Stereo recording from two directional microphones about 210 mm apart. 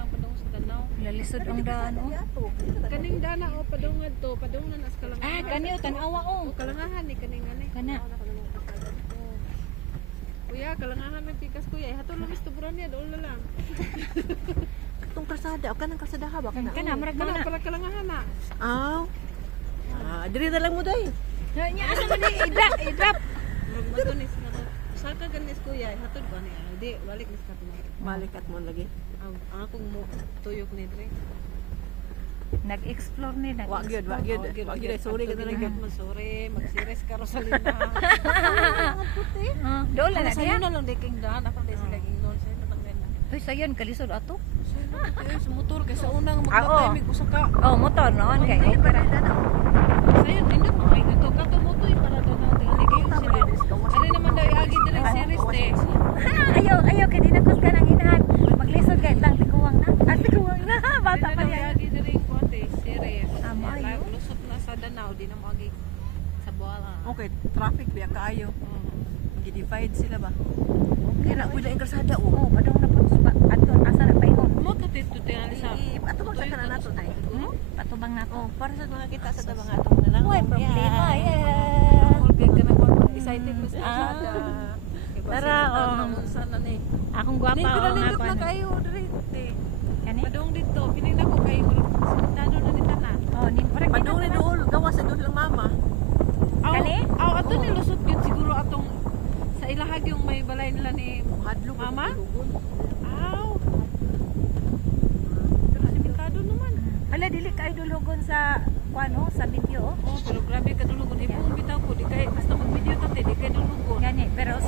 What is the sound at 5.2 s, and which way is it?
Speech, 35° left (ahead or behind).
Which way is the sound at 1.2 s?
20° left (ahead or behind).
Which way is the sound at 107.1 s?
15° left (ahead or behind).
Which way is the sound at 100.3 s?
45° left (ahead or behind).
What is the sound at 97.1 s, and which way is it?
Vehicle, 35° left (ahead or behind).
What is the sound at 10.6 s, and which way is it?
Speech, 45° left (ahead or behind).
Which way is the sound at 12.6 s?
40° left (ahead or behind).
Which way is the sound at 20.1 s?
30° right (ahead or behind).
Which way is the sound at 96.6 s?
25° left (ahead or behind).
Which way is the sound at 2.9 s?
40° left (ahead or behind).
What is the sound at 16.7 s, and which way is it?
Speech, 30° left (ahead or behind).